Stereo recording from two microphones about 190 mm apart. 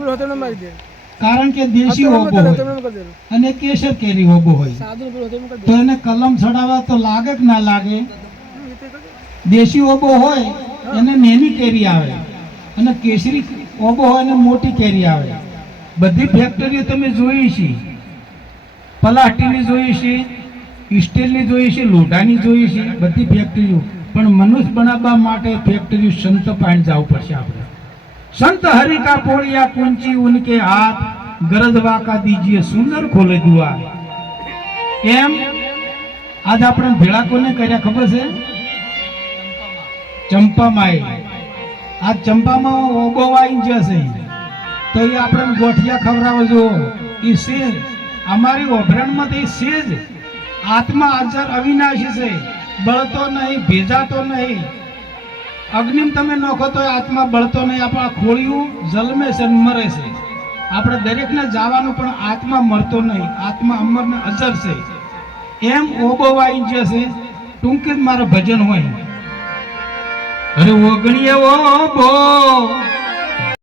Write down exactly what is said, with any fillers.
કારણ કે દેશી ઓબો હોય અને કેસર કેરી ઓબો હોય તો એને કલમ ચડાવવા તો લાગે કે ના લાગે? દેશી ઓબો હોય એને નેની કેરી આવે અને કેસરી ઓબો હોય એને મોટી કેરી આવે. બધી ફેક્ટરીઓ તમે જોઈ છે, પ્લાસ્ટિકની જોઈ છે, સ્ટીલની જોઈ છે, લોઢાની જોઈ છે, બધી ફેક્ટરીઓ. પણ મનુષ્ય બનાવવા માટે ફેક્ટરીઓ સંત પાસે જવું પડશે આપણે. संत हरि का पोड़िया कुंची उनके हाथ, गरजवा का दीजिए सुंदर खोले दुआ. एम आज આપણે ભેળા કોને કર્યા ખબર છે? ચંપામાં. આ ચંપામાં ઓબોવાઈ જશે તો એ આપણે ગોઠિયા ખવરાવો જો. એ સેજ અમારી ઓભરણમાં તે સેજ આત્મા અજર અવિનાશી છે, બળતો નહીં, ભેજાતો નહીં. અગ્નિ તમે નોખો તો આત્મા બળતો નહીં. આપણા ખોળિયું જન્મે છે મરે છે. આપણે દરેકને જવાનું, પણ આત્મા મરતો નહીં. આત્મા અમર ને અજર છે. એમ ઓબોવાઈ જશે. ટૂંકે જ મારા ભજન હોય. અરે ઓગણીએ ઓબો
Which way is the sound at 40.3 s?
25° left (ahead or behind).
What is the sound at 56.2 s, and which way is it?
A man's voice, 25° left (ahead or behind).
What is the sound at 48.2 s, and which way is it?
Music, 25° left (ahead or behind).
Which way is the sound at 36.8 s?
20° left (ahead or behind).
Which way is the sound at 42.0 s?
25° left (ahead or behind).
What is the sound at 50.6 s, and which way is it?
Music, 25° left (ahead or behind).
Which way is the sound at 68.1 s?
25° left (ahead or behind).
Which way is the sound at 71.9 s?
20° left (ahead or behind).